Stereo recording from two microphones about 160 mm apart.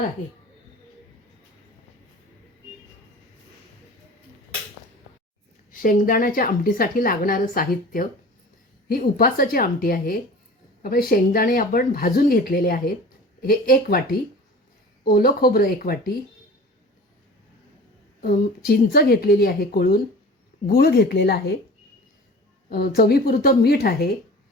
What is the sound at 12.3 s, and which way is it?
Speech, 65° left (ahead or behind).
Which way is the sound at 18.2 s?
65° left (ahead or behind).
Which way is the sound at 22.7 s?
65° left (ahead or behind).